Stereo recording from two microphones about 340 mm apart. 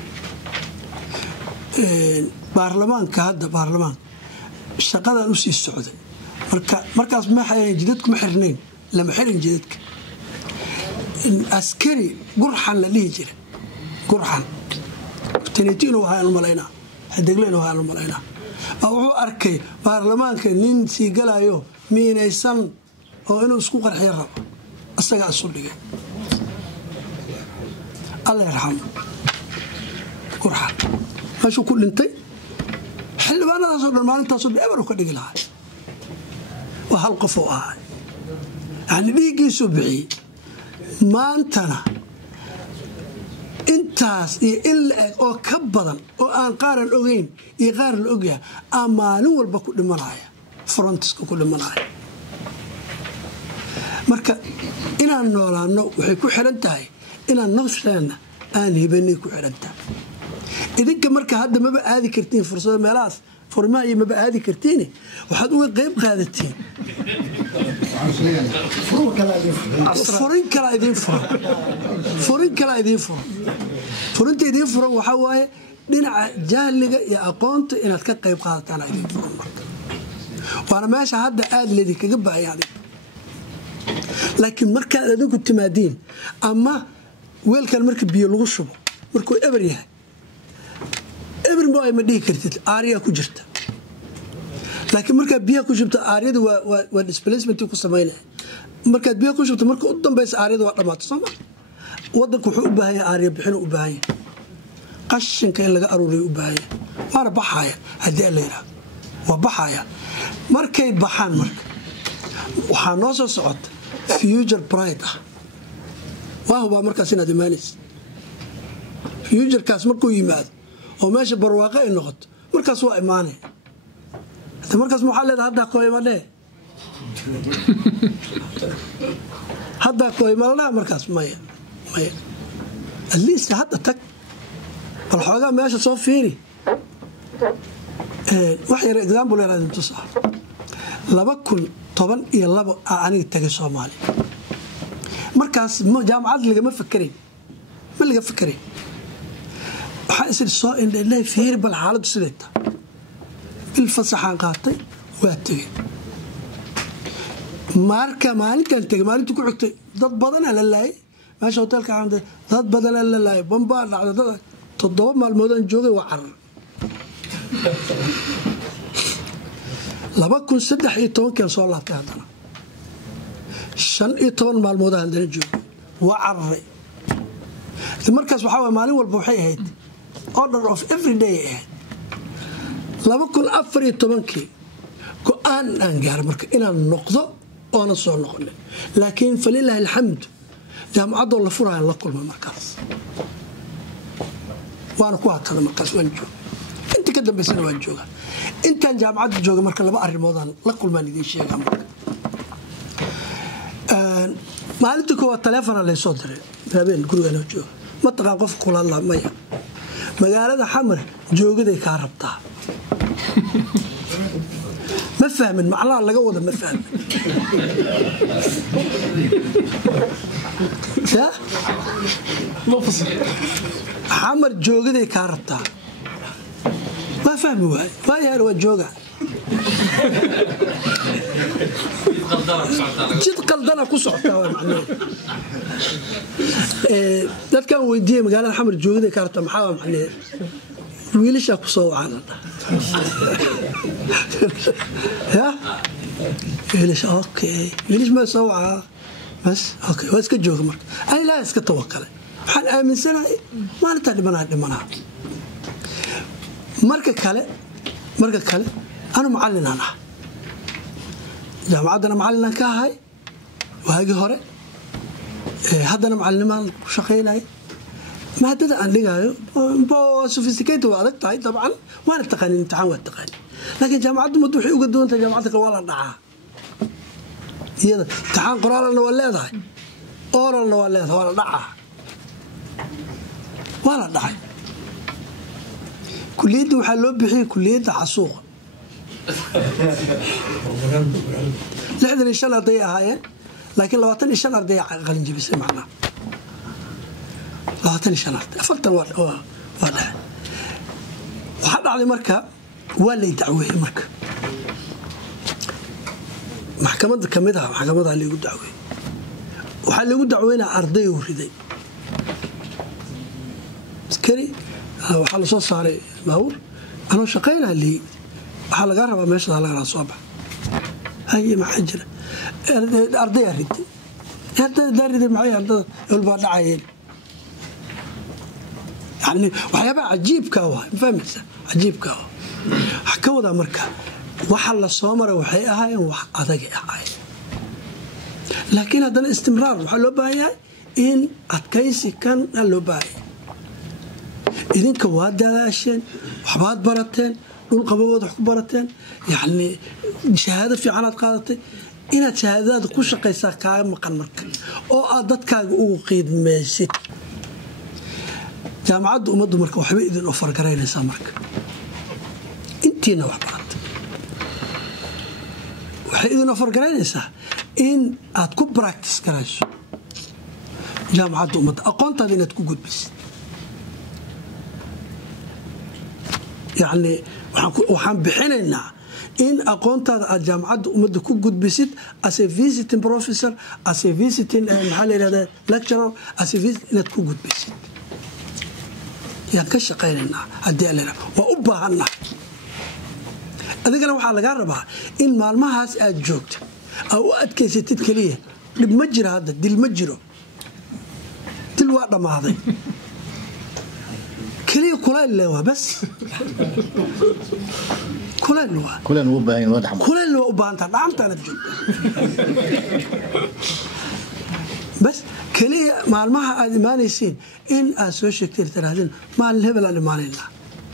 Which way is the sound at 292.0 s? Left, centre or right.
Left.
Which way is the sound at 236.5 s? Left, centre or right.
Left.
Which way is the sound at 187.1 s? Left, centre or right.
Left.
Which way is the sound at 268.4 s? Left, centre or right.
Left.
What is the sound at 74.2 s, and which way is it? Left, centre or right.
Speech, left.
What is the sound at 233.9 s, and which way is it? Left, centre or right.
Speech, left.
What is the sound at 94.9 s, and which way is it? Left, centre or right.
A man's voice, left.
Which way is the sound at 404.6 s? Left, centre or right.
Left.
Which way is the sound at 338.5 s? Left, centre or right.
Left.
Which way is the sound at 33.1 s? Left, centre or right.
Left.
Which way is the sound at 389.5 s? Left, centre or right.
Left.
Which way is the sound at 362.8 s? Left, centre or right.
Left.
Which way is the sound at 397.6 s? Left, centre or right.
Left.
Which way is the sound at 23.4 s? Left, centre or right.
Left.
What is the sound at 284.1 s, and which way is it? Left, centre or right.
Speech, left.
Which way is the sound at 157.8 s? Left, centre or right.
Left.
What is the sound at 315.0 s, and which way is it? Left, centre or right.
Speech, left.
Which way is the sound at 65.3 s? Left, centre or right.
Left.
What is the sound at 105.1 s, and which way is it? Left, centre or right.
A man's voice, left.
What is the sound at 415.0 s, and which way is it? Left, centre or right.
A woman's voice, left.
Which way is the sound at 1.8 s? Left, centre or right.
Left.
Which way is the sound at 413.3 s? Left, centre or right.
Left.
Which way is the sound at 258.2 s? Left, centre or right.
Left.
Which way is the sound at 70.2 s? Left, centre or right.
Left.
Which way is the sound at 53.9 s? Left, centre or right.
Left.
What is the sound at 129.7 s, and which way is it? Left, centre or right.
Speech, left.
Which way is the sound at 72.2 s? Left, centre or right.
Left.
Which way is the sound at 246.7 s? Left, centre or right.
Left.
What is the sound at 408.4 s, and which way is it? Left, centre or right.
A woman's voice, left.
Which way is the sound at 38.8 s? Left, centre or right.
Left.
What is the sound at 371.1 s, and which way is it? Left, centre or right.
Speech, left.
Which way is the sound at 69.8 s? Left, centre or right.
Left.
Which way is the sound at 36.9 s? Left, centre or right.
Left.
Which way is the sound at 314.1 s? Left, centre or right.
Left.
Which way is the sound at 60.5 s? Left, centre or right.
Left.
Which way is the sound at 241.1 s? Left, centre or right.
Left.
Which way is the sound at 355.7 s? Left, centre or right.
Left.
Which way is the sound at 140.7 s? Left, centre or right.
Left.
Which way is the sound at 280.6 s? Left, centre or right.
Left.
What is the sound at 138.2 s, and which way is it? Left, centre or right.
Speech, left.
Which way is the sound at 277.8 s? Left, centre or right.
Left.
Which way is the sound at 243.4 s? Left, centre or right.
Left.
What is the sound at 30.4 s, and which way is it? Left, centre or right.
Speech, left.